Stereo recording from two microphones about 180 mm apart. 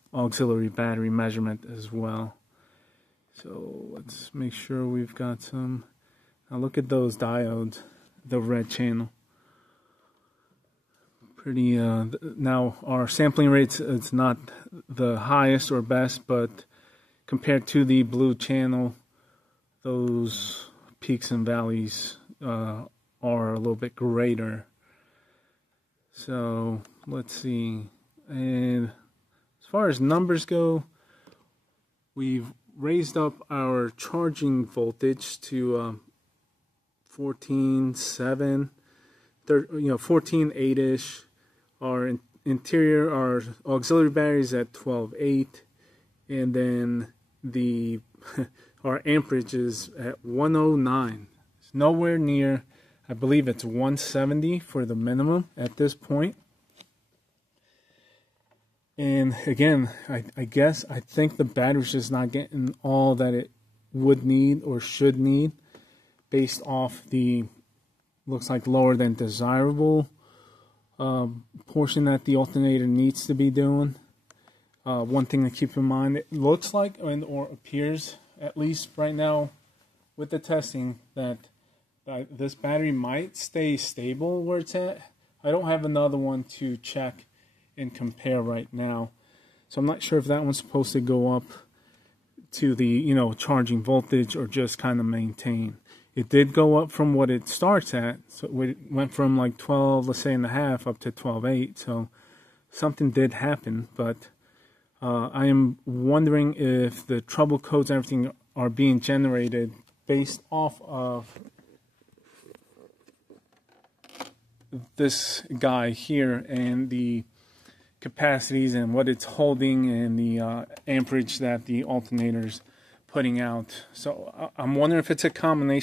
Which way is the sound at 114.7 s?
Centre (ahead or behind).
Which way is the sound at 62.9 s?
25° left (ahead or behind).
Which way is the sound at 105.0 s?
10° left (ahead or behind).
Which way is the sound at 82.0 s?
40° left (ahead or behind).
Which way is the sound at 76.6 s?
30° left (ahead or behind).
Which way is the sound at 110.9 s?
15° left (ahead or behind).